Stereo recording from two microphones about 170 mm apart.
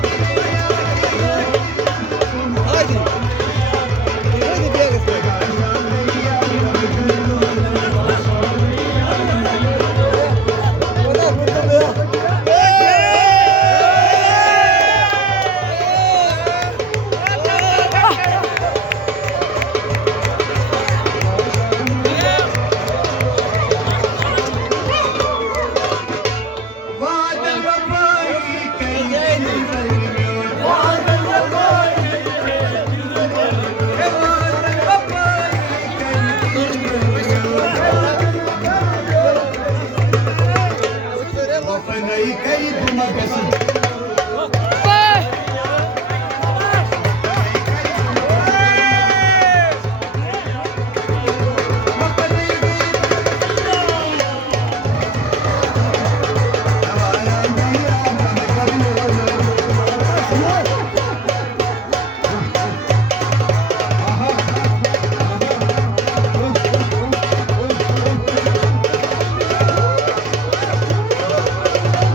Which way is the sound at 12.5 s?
55° right (ahead or behind).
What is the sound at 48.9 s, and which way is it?
Music, 70° right (ahead or behind).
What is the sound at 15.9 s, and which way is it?
Music, 75° right (ahead or behind).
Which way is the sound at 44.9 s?
Centre (ahead or behind).